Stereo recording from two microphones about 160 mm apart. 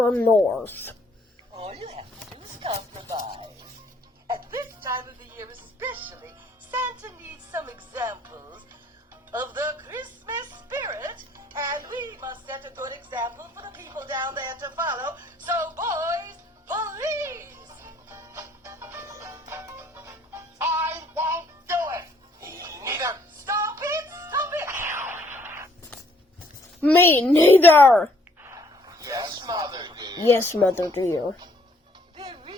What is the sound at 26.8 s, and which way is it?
A child's voice, 10° left (ahead or behind).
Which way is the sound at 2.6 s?
30° right (ahead or behind).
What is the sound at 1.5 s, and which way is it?
Speech, 40° right (ahead or behind).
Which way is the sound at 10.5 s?
25° right (ahead or behind).